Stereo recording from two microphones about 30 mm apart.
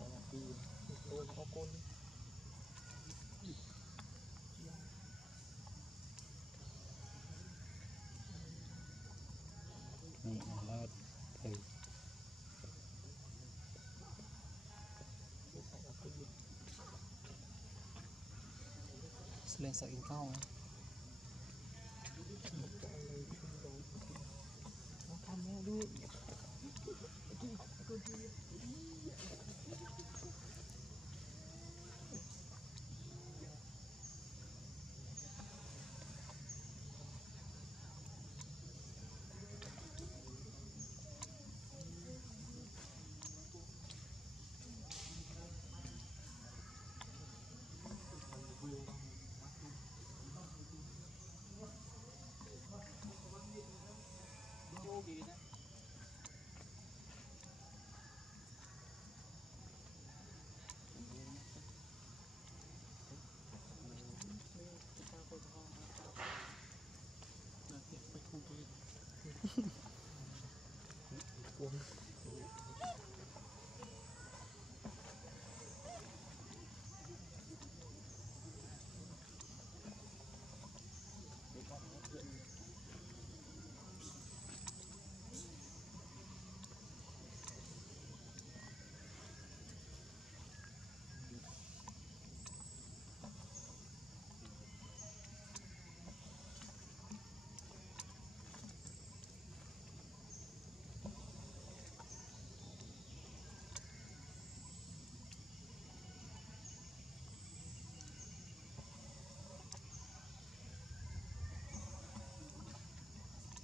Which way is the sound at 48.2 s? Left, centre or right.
Centre.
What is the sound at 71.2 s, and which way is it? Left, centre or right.
Wild animals, centre.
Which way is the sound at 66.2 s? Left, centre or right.
Right.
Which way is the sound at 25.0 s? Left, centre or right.
Centre.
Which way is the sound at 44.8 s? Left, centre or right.
Centre.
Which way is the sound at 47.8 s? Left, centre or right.
Centre.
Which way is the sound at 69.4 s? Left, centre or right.
Centre.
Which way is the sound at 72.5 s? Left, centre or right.
Centre.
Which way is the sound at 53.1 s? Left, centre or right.
Centre.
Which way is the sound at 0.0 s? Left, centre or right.
Centre.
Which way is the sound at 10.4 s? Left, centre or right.
Centre.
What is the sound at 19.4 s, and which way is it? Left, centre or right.
Speech, centre.